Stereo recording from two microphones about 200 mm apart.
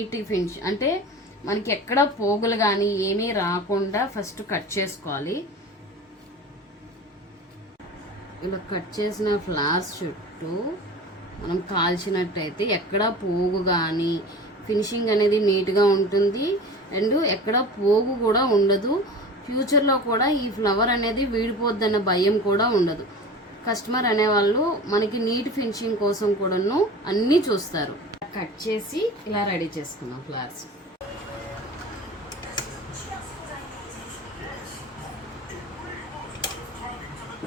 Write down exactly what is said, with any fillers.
Tiffins అంటే మనకి ఎక్కడ పోగులు కానీ ఏమీ రాకుండా ఫస్ట్ కట్ చేసుకోవాలి. ఇలా కట్ చేసిన ఫ్లవర్స్ చుట్టూ మనం కాల్చినట్టయితే ఎక్కడ పోగు కానీ ఫినిషింగ్ అనేది నీట్గా ఉంటుంది అండ్ ఎక్కడ పోగు కూడా ఉండదు. ఫ్యూచర్లో కూడా ఈ ఫ్లవర్ అనేది వీడిపోద్దన్న భయం కూడా ఉండదు. కస్టమర్ అనేవాళ్ళు మనకి నీట్ ఫినిషింగ్ కోసం కూడాను అన్నీ చూస్తారు. కట్ చేసి ఇలా రెడీ చేసుకున్నాం ఫ్లవర్స్.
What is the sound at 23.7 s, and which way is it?
A woman's voice, 15° left (ahead or behind).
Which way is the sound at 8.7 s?
20° left (ahead or behind).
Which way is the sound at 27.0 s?
20° left (ahead or behind).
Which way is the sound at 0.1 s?
15° left (ahead or behind).